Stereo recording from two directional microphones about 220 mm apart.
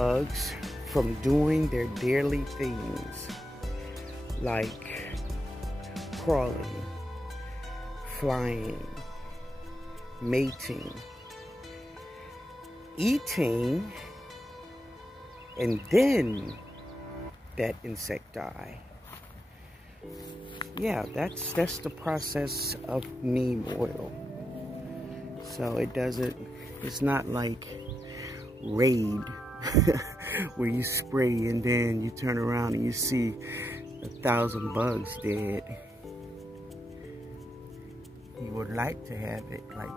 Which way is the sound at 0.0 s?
Centre (ahead or behind).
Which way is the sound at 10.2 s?
Centre (ahead or behind).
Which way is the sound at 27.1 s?
10° right (ahead or behind).